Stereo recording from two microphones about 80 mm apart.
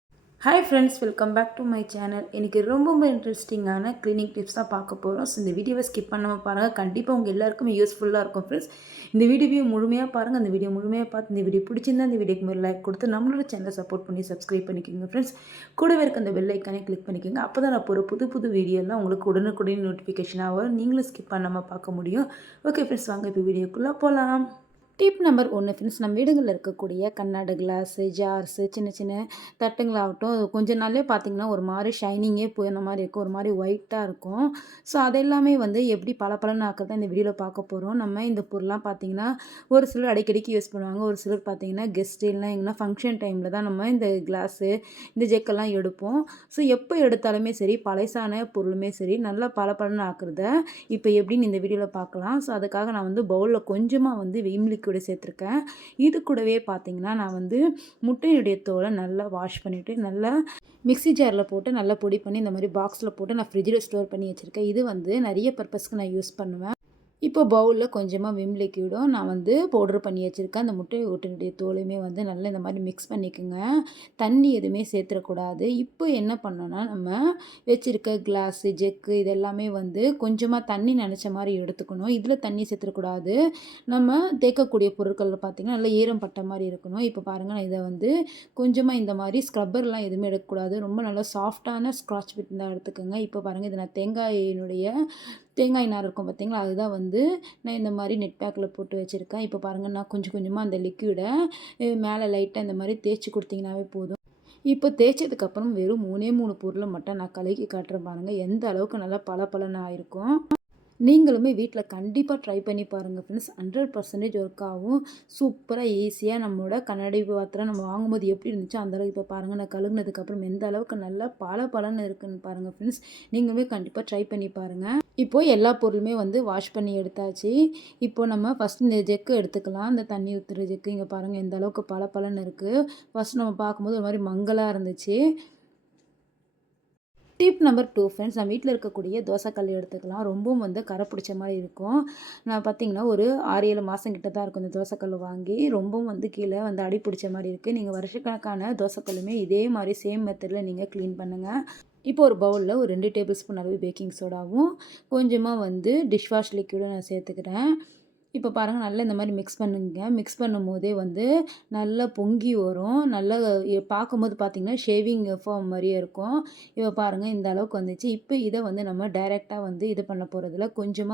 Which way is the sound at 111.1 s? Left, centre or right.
Right.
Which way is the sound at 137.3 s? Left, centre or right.
Right.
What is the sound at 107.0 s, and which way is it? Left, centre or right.
A woman's voice, right.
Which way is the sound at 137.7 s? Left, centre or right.
Right.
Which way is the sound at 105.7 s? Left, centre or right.
Right.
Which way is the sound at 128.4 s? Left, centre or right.
Right.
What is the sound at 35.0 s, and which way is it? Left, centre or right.
A woman's voice, right.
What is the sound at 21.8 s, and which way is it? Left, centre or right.
A woman's voice, right.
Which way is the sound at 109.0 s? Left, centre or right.
Right.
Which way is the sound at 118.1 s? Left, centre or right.
Right.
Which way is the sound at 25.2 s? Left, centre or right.
Right.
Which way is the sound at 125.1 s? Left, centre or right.
Right.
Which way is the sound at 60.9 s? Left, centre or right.
Right.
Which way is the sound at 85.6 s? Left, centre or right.
Right.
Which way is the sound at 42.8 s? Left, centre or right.
Right.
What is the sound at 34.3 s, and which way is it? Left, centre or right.
A woman's voice, right.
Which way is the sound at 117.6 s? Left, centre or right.
Right.